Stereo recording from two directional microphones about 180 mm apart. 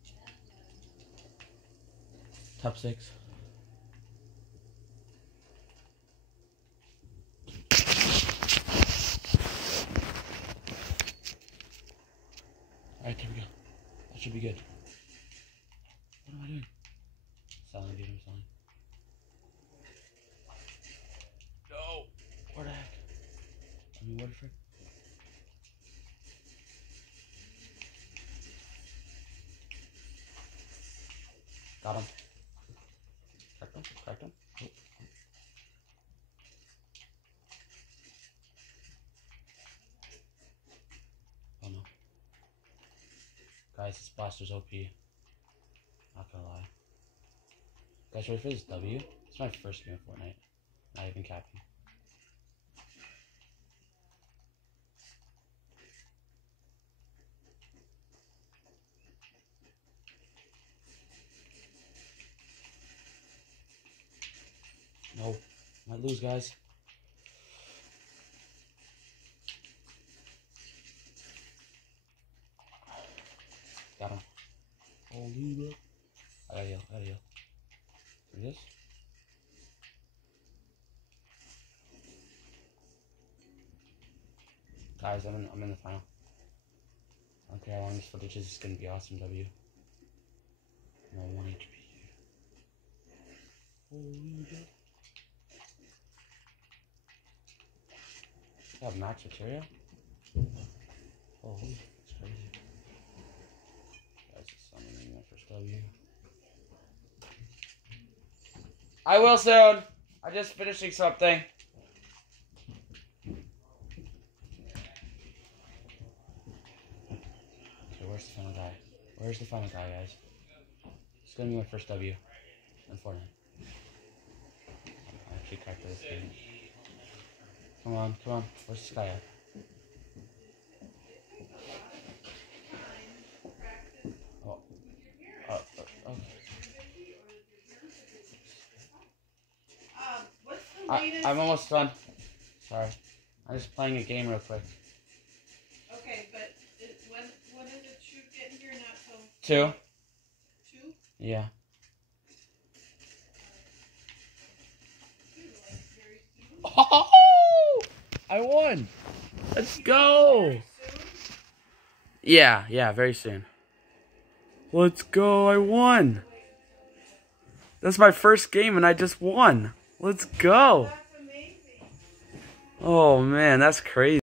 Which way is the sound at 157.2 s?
40° right (ahead or behind).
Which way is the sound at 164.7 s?
5° left (ahead or behind).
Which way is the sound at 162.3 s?
5° right (ahead or behind).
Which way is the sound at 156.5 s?
35° right (ahead or behind).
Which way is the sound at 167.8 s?
5° left (ahead or behind).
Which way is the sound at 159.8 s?
25° right (ahead or behind).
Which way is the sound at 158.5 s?
55° right (ahead or behind).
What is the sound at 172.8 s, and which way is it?
Speech, 5° left (ahead or behind).